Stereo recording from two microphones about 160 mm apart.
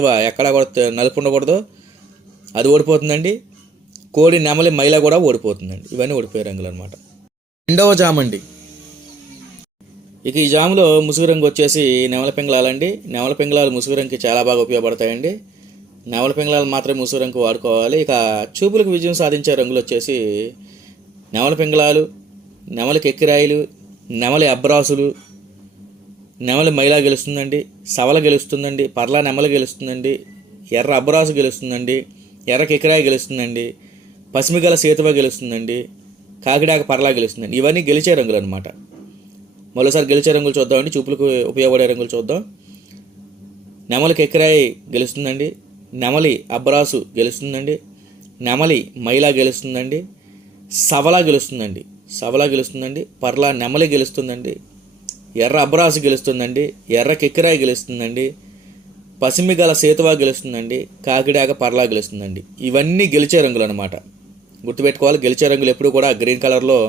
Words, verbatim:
ఎక్కడ కూడా నలుపు ఉండకూడదు, అది ఓడిపోతుందండి. కోడి నెమలి మైల కూడా ఓడిపోతుందండి. ఇవన్నీ ఓడిపోయే రంగులు అనమాట. రెండవ జామ్ అండి. ఇక ఈ జాములో ముసుగు రంగు వచ్చేసి నెమల పింగళాలండి. నెమల పింగళాలు ముసుగు రంగుకి చాలా బాగా ఉపయోగపడతాయండి. నెమల పింగళాలు మాత్రమే ముసుగు రంగు వాడుకోవాలి. ఇక చూపులకు విజయం సాధించే రంగులు వచ్చేసి నెమల పింగళాలు, నెమలి కెక్కిరాయిలు, నెమలి అబ్రాసులు, నెమలి మైలా గెలుస్తుందండి, సవల గెలుస్తుందండి, పర్లా నెమలి గెలుస్తుందండి, ఎర్ర అబ్రాసు గెలుస్తుందండి, ఎర్ర కెక్కిరాయి గెలుస్తుందండి, పసిమిగల సేతువ గెలుస్తుందండి, కాకిడాక పర్లా గెలుస్తుందండి. ఇవన్నీ గెలిచే రంగులు అనమాట. మరోసారి గెలిచే రంగులు చూద్దామండి. చూపులకు ఉపయోగపడే రంగులు చూద్దాం. నెమలి కెక్కిరాయి గెలుస్తుందండి, నెమలి అబ్రాసు గెలుస్తుందండి, నెమలి మైలా గెలుస్తుందండి, సవల గెలుస్తుందండి, సవల గెలుస్తుందండి, పర్లా నెమలి గెలుస్తుందండి, ఎర్ర అబ్రాసు గెలుస్తుందండి, ఎర్ర కెక్కిరాయి గెలుస్తుందండి, పసిమిగల సేతువ గెలుస్తుందండి, కాకిడాక పర్లా గెలుస్తుందండి. ఇవన్నీ గెలిచే రంగులు అనమాట. గుర్తుపెట్టుకోవాలి. గెలిచే రంగులు ఎప్పుడు కూడా గ్రీన్ కలర్లో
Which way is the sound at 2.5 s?
15° right (ahead or behind).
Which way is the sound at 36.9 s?
20° right (ahead or behind).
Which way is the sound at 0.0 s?
20° right (ahead or behind).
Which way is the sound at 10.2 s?
20° right (ahead or behind).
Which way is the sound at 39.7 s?
20° right (ahead or behind).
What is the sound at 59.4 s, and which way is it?
A man's voice, 20° right (ahead or behind).